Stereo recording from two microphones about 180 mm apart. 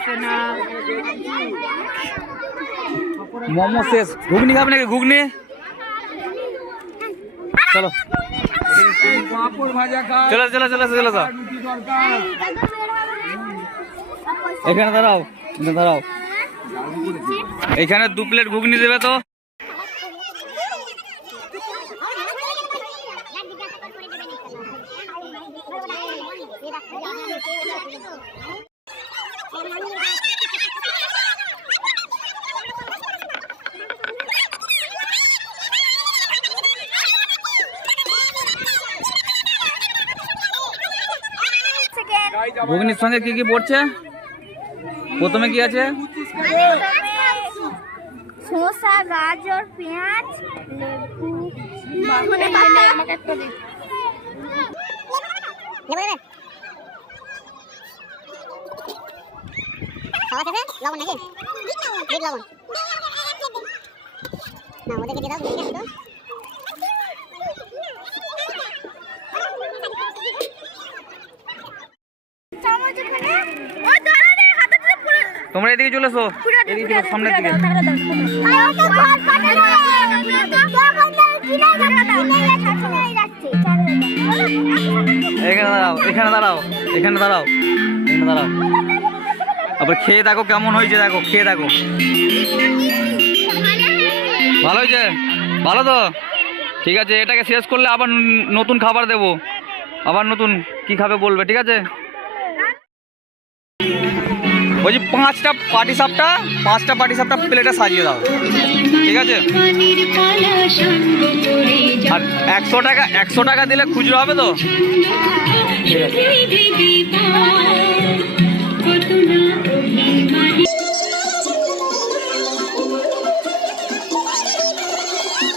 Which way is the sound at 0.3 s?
Centre (ahead or behind).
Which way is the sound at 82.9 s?
35° left (ahead or behind).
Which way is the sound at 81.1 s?
25° right (ahead or behind).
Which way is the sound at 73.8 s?
90° left.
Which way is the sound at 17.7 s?
20° left (ahead or behind).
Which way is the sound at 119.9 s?
65° left (ahead or behind).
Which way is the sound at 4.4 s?
20° left (ahead or behind).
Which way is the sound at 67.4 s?
35° right (ahead or behind).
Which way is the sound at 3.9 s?
40° left (ahead or behind).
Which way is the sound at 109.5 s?
65° left (ahead or behind).